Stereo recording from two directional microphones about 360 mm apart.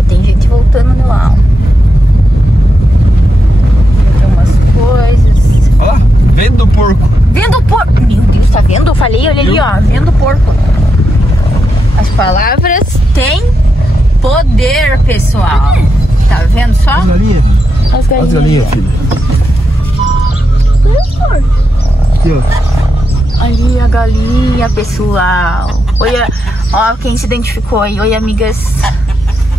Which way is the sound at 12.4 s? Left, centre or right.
Left.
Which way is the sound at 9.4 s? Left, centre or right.
Centre.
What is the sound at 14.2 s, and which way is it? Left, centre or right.
Vehicle, centre.